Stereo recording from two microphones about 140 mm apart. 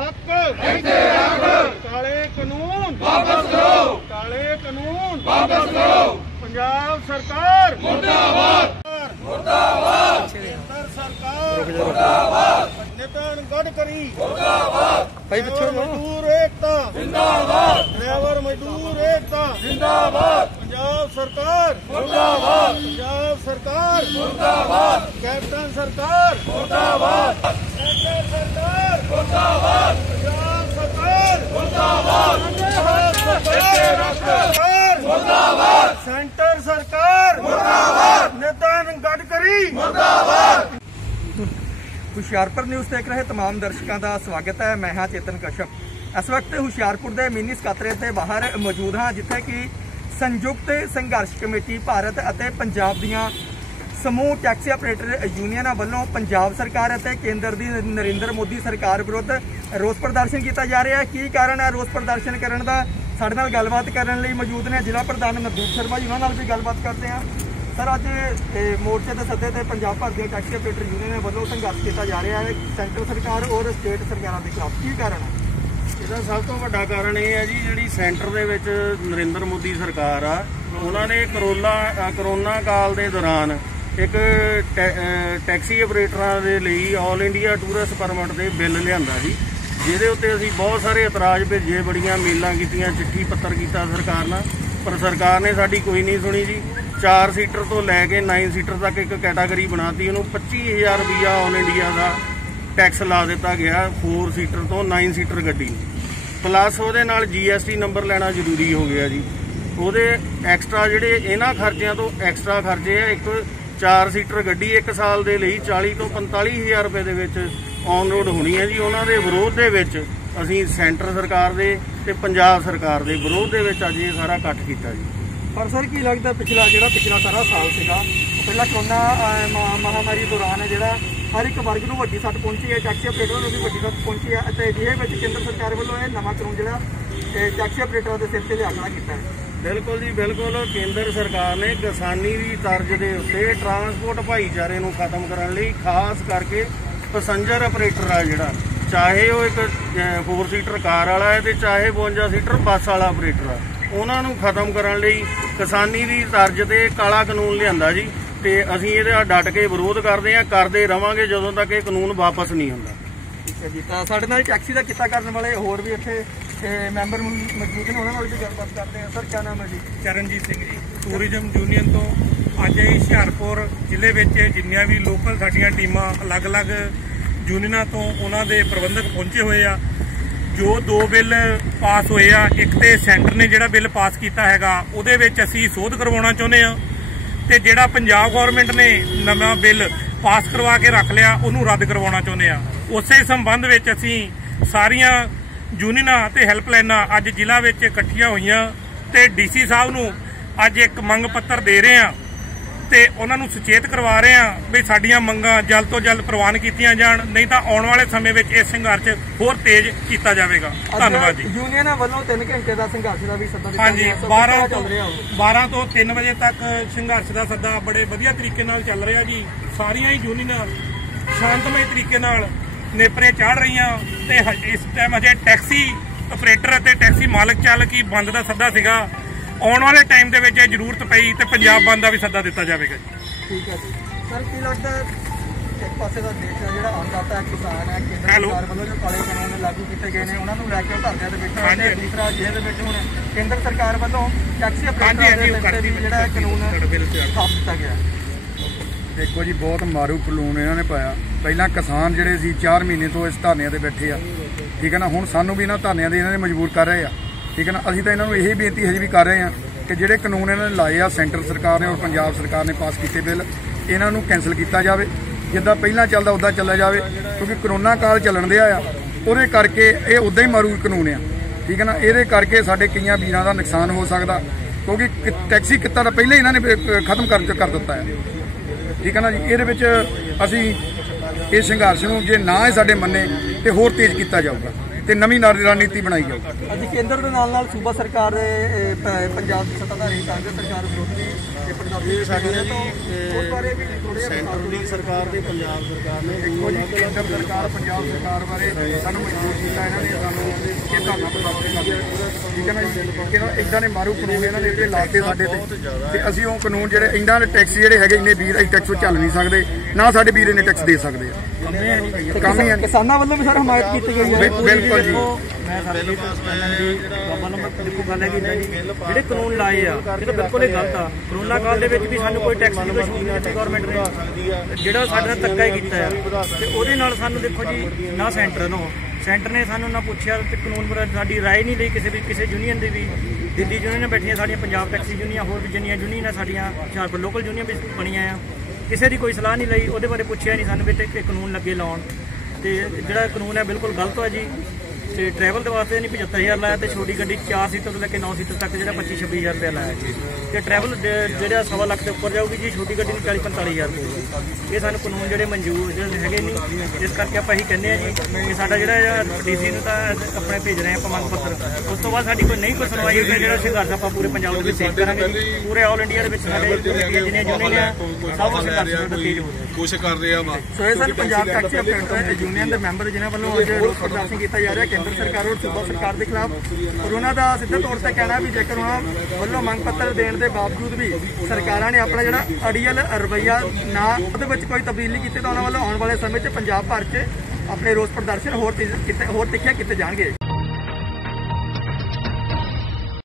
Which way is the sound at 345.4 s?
5° right (ahead or behind).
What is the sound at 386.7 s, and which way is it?
Speech, 10° right (ahead or behind).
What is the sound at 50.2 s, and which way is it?
Speech, 5° right (ahead or behind).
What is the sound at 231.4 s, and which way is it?
Speech, 10° right (ahead or behind).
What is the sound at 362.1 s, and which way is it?
Speech, 10° right (ahead or behind).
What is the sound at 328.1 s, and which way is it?
Speech, 10° right (ahead or behind).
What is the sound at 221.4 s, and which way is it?
Speech, 30° left (ahead or behind).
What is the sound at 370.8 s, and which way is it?
Speech, 15° left (ahead or behind).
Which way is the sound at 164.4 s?
35° right (ahead or behind).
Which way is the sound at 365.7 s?
10° right (ahead or behind).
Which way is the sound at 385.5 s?
10° left (ahead or behind).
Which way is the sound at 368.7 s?
5° right (ahead or behind).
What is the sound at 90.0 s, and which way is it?
Speech, 5° right (ahead or behind).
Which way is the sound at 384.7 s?
5° right (ahead or behind).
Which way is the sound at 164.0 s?
45° right (ahead or behind).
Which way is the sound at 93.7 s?
15° right (ahead or behind).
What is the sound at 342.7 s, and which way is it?
Speech, 10° right (ahead or behind).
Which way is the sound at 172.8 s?
25° right (ahead or behind).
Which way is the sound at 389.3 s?
10° right (ahead or behind).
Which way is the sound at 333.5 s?
10° right (ahead or behind).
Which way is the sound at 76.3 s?
Centre (ahead or behind).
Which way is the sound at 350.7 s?
5° right (ahead or behind).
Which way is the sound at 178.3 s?
20° right (ahead or behind).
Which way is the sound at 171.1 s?
20° right (ahead or behind).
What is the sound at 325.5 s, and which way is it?
Speech, 10° right (ahead or behind).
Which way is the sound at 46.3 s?
5° right (ahead or behind).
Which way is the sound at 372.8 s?
Centre (ahead or behind).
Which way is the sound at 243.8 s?
10° left (ahead or behind).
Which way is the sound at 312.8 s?
40° left (ahead or behind).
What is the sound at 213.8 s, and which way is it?
Speech, 15° left (ahead or behind).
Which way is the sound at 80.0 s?
10° right (ahead or behind).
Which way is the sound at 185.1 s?
10° right (ahead or behind).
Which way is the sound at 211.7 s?
25° left (ahead or behind).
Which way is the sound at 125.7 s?
45° right (ahead or behind).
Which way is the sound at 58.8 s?
5° right (ahead or behind).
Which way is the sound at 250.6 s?
10° right (ahead or behind).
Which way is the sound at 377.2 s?
10° right (ahead or behind).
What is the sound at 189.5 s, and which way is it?
Speech, 5° left (ahead or behind).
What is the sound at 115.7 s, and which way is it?
Speech, 10° right (ahead or behind).